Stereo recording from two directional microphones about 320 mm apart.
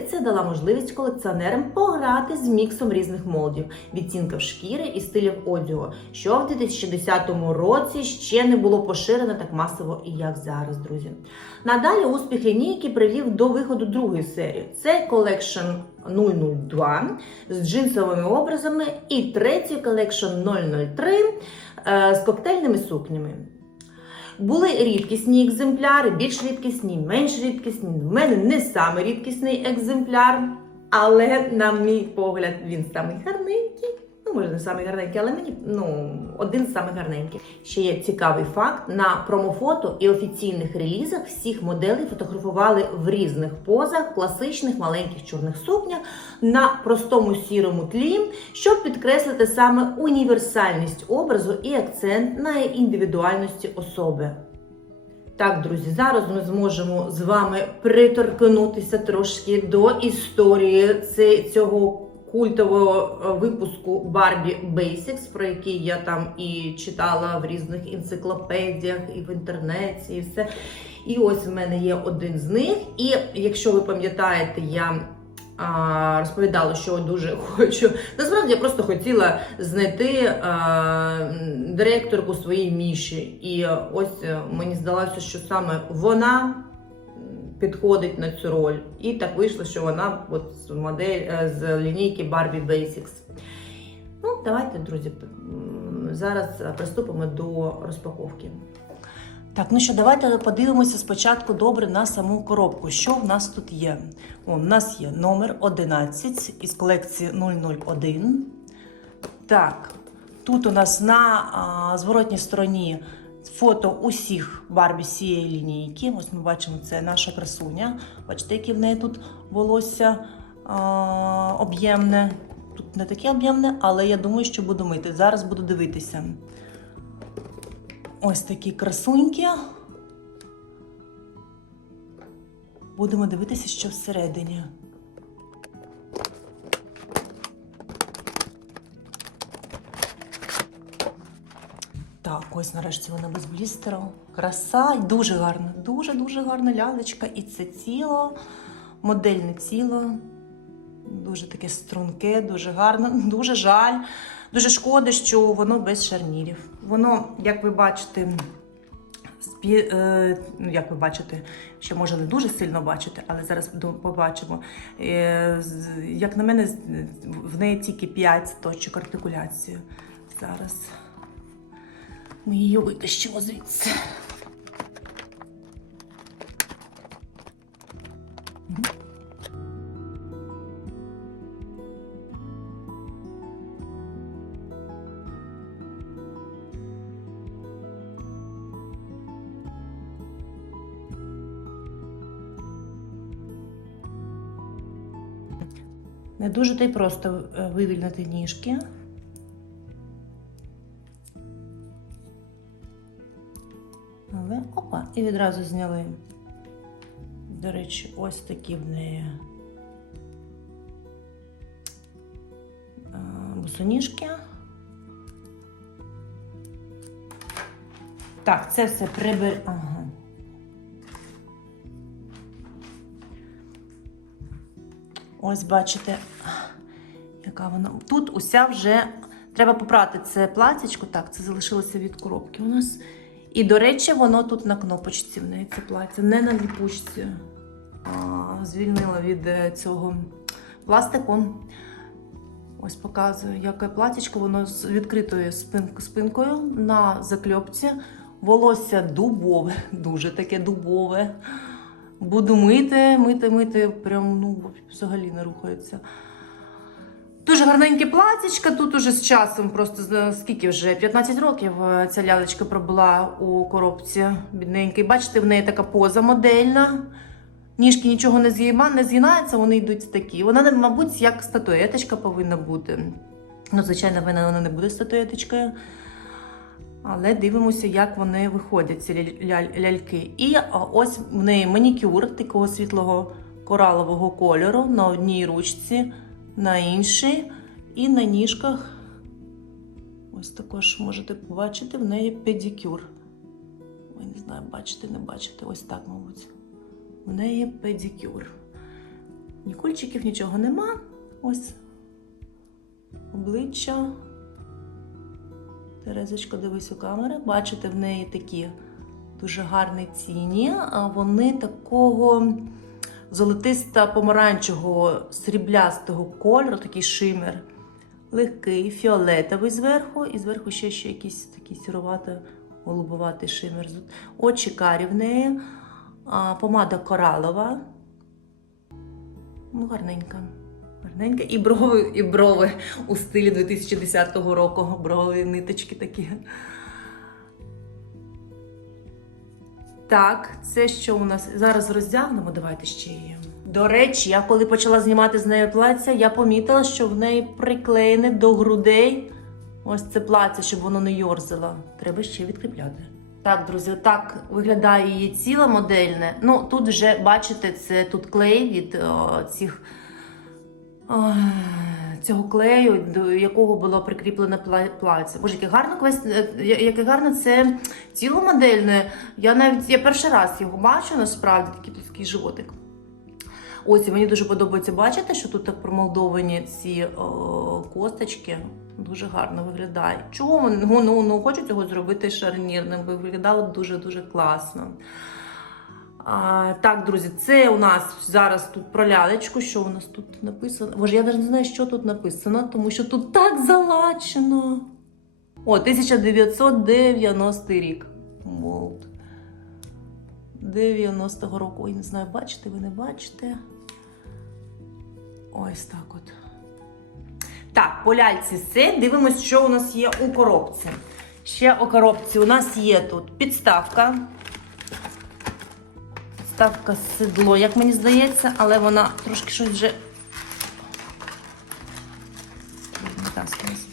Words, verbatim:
Це дала можливість колекціонерам пограти з міксом різних молдів, відтінків шкіри і стилів одягу, що в дві тисячі десятому році ще не було поширено так масово, як зараз, друзі. Надалі успіх лінійки привів до виходу другої серії. Це Collection нуль нуль два з джинсовими образами і третій Collection нуль нуль три з коктейльними сукнями. Були рідкісні екземпляри, більш рідкісні, менш рідкісні. У мене не самий рідкісний екземпляр, але, на мій погляд, він самий гарненький. Ну, може, не самий гарненький, але мені, ну, один з самих гарненьких. Ще є цікавий факт. На промофото і офіційних релізах всіх моделей фотографували в різних позах, класичних маленьких чорних сукнях на простому сірому тлі, щоб підкреслити саме універсальність образу і акцент на індивідуальності особи. Так, друзі, зараз ми зможемо з вами приторкнутися трошки до історії цього культового випуску Барбі Basics, про який я там і читала в різних енциклопедіях, і в інтернеті, і все. І ось в мене є один з них. І якщо ви пам'ятаєте, я а, розповідала, що дуже хочу. Насправді я просто хотіла знайти а, директорку своєї Міші. І ось мені здалося, що саме вона підходить на цю роль. І так вийшло, що вона от з, модель, з лінійки Barbie Basics. Ну, давайте, друзі, зараз приступимо до розпаковки. Так, ну що, давайте подивимося спочатку добре на саму коробку. Що в нас тут є? О, у нас є номер одинадцять із колекції нуль нуль один. Так, тут у нас на а, зворотній стороні фото усіх Барбі з цієї лінійки. Ось ми бачимо, це наша красуня. Бачите, яке в неї тут волосся об'ємне. Тут не таке об'ємне, але я думаю, що буду мити. Зараз буду дивитися. Ось такі красуньки. Будемо дивитися, що всередині. Так, ось нарешті вона без блістеру. Краса, дуже гарна, дуже-дуже гарна лялечка. І це тіло, модельне тіло. Дуже таке струнке, дуже гарне, дуже жаль. Дуже шкода, що воно без шарнірів. Воно, як ви бачите, спі... е... ну, як ви бачите, ще може не дуже сильно бачите, але зараз побачимо. Е... Як на мене, в неї тільки п'ять точок артикуляції. Зараз ми її витащимо звідси. Не дуже та й просто вивільнити ніжки. Але, опа, і відразу зняли. До речі, ось такі в неї босоніжки. Так, це все прибер... Ага. Ось, бачите, яка вона. Тут уся вже... Треба попрати це платічко. Так, це залишилося від коробки у нас. І, до речі, воно тут на кнопочці в неї, це плаття, не на ліпучці. А, звільнила від цього пластику. Ось показую, яке платічко, воно з відкритою спинкою на закльопці. Волосся дубове, дуже таке дубове. Буду мити, мити, мити, прям, ну, взагалі не рухається. Дуже гарненьке платічко, тут уже з часом, просто скільки вже, п'ятнадцять років ця лялечка пробула у коробці, бідненький. Бачите, в неї така поза модельна. Ніжки нічого не згинаються, вони йдуть такі. Вона, мабуть, як статуеточка повинна бути. Ну, звичайно, вона не буде статуеточкою. Але дивимося, як вони виходять, ці ляльки. І ось в неї манікюр такого світлого коралового кольору на одній ручці, на іншій. І на ніжках, ось також можете побачити, в неї педикюр. Ой, не знаю, бачите, не бачите, ось так, мабуть. В неї педикюр. Ні кульчиків, нічого нема. Ось обличчя. Терезочка, дивись у камери. Бачите, в неї такі дуже гарні тіні. А вони такого золотисто-помаранчевого, сріблястого кольору, такий шимер. Легкий, фіолетовий зверху. І зверху ще, ще якийсь такий сіровато-голубоватий шимер. Очі карі в неї. Помада коралова. Ну, гарненька. Гарненька. І брови, і брови у стилі дві тисячі десятого року. Брови, ниточки такі. Так, це що у нас? Зараз роздягнемо, давайте ще її. До речі, я коли почала знімати з нею плаття, я помітила, що в неї приклеєне до грудей ось це плаття, щоб воно не йорзало. Треба ще відкріпляти. Так, друзі, так виглядає її тіло модельне. Ну, тут вже, бачите, це тут клей від о, цих, о, цього клею, до якого було прикріплене плаття. Боже, яке гарне, яке гарне це тіло модельне. Я навіть, я перший раз його бачу, насправді, такий плоский животик. Ось, і мені дуже подобається бачити, що тут так промолдовані ці о, косточки. Дуже гарно виглядає. Чого вони ну, ну, ну, хочуть його зробити шарнірним, бо виглядало дуже-дуже класно. А, так, друзі, це у нас зараз тут про лялечку. Що у нас тут написано? Боже, я навіть не знаю, що тут написано, тому що тут так залачено. О, тисяча дев'ятсот дев'яностий рік. Молд. дев'яностого року. Ой, не знаю, бачите, ви не бачите. Ось так от. Так, по ляльці все. Дивимось, що у нас є у коробці. Ще у коробці у нас є тут підставка. Підставка седло, як мені здається, але вона трошки щось вже...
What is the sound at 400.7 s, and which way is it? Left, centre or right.
A woman's voice, left.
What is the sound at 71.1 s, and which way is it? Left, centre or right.
Speech, centre.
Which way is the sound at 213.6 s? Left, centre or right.
Left.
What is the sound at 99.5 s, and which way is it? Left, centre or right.
A woman's voice, left.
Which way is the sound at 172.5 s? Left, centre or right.
Left.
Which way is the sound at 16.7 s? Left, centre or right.
Centre.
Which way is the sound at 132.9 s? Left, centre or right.
Centre.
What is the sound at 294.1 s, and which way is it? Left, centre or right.
Speech, centre.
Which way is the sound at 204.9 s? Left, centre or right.
Left.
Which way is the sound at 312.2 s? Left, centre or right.
Left.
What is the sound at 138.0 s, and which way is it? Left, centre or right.
Computer keyboard, centre.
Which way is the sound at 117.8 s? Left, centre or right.
Centre.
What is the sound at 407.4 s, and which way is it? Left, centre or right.
Music, left.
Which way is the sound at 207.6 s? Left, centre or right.
Left.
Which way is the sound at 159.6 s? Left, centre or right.
Left.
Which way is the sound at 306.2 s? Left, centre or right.
Left.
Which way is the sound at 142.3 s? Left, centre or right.
Left.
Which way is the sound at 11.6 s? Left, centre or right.
Centre.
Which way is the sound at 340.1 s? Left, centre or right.
Left.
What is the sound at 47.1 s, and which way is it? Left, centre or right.
A man's voice, centre.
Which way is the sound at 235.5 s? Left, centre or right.
Left.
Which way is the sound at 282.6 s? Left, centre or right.
Left.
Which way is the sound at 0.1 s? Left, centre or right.
Centre.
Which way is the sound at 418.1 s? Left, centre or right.
Left.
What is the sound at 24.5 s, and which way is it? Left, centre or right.
Speech, centre.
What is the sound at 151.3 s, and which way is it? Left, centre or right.
A woman's voice, left.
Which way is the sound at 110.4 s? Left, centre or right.
Left.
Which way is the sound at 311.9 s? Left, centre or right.
Left.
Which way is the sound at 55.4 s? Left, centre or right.
Centre.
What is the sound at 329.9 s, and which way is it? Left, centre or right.
A man's voice, left.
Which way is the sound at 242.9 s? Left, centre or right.
Left.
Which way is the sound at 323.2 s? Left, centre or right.
Left.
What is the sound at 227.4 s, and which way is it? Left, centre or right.
A woman's voice, left.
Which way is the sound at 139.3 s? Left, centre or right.
Centre.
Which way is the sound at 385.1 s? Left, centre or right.
Left.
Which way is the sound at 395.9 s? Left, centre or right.
Left.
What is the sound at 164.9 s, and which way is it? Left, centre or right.
Speech, left.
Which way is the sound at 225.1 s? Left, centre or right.
Left.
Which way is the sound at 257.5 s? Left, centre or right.
Left.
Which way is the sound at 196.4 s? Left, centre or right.
Left.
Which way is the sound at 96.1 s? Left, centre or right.
Centre.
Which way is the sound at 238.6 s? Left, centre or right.
Left.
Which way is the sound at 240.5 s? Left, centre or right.
Left.